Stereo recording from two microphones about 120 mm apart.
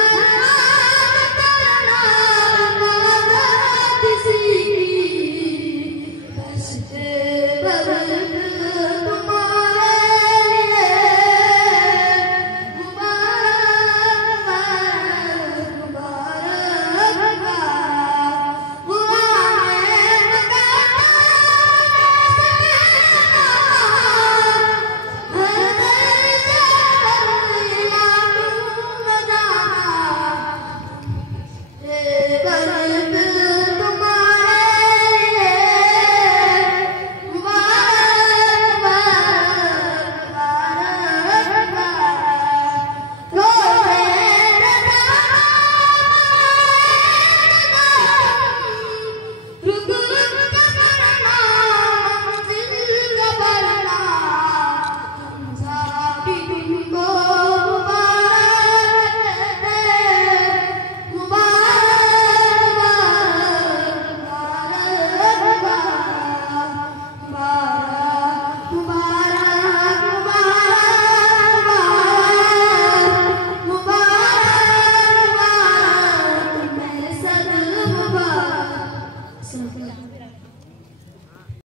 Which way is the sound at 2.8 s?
45° right (ahead or behind).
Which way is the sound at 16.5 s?
45° right (ahead or behind).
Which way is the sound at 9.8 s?
45° right (ahead or behind).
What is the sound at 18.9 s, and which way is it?
Music, 45° right (ahead or behind).